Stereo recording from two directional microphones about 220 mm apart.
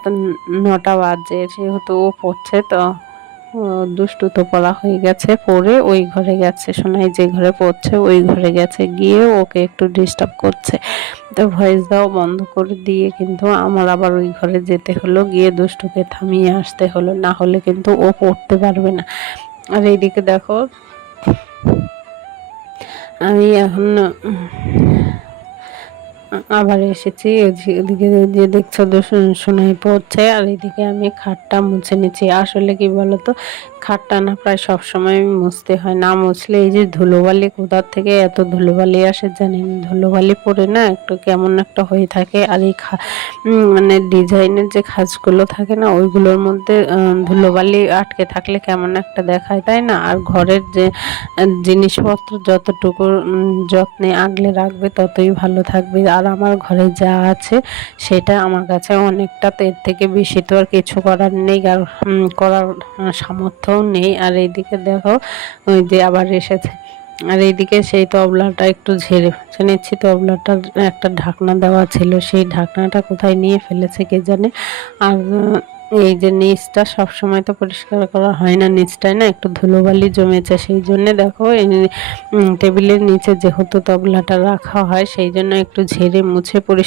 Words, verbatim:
নটা বাজে, সেহেতু ও পড়ছে, তো দুষ্টু তো পড়া হয়ে গেছে, পড়ে ওই ঘরে গেছে, সোনাই যে ঘরে পড়ছে ওই ঘরে গেছে, গিয়ে ওকে একটু ডিস্টার্ব করছে। তো ভয়েস দাও বন্ধ করে দিয়ে কিন্তু আমার আবার ওই ঘরে যেতে হলো, গিয়ে দুষ্টুকে থামিয়ে আসতে হলো, না হলে কিন্তু ও পড়তে পারবে না। আর এইদিকে দেখো আমি এখন আবার এসেছি, এদিকে যে দেখছো সোনাই পড়ছে, আর এদিকে আমি খাটটা মুছে নিচ্ছি। আসলে কি বলতো, খাটটা না প্রায় সবসময় মুছতে হয়, না মুছলে এই যে ধুলোবালি, কোথার থেকে এত ধুলোবালি আসে জানেন, ধুলোবালি পরে না একটু কেমন একটা হয়ে থাকে। আর এই খা মানে ডিজাইনের যে খাঁজগুলো থাকে না, ওইগুলোর মধ্যে ধুলোবালি আটকে থাকলে কেমন একটা দেখায়, তাই না? আর ঘরের যে জিনিসপত্র যতটুকু যত্নে আগলে রাখবে ততই ভালো থাকবে। আর আমার ঘরে যা আছে সেটা আমার কাছে অনেকটা, এর থেকে বেশি তো আর কিছু করার নেই, আর করার সামর্থ্যও নেই। আর এইদিকে দেখো ওই যে আবার এসেছে, আর এইদিকে সেই তবলাটা একটু ঝেড়ে নিচ্ছি। তবলাটার একটা ঢাকনা দেওয়া ছিল, সেই ঢাকনাটা কোথায় নিয়ে ফেলেছে কে জানে। আর এই যে নিচটা সবসময় তো পরিষ্কার করা হয় না, নিচটায় না একটু ধুলোবালি জমেছে, সেই জন্য দেখো টেবিলের নিচে যেহেতু তবলাটা রাখা হয়, সেই জন্য একটু ঝেড়ে মুছে পরিষ্কার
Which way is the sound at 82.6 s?
45° right (ahead or behind).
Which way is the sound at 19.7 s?
40° right (ahead or behind).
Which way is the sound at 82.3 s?
25° right (ahead or behind).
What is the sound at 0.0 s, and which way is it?
Speech, 35° right (ahead or behind).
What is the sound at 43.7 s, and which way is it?
Speech, 45° right (ahead or behind).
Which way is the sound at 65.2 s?
40° right (ahead or behind).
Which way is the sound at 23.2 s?
40° right (ahead or behind).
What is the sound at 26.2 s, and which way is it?
Speech, 35° right (ahead or behind).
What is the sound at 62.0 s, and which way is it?
Speech, 30° right (ahead or behind).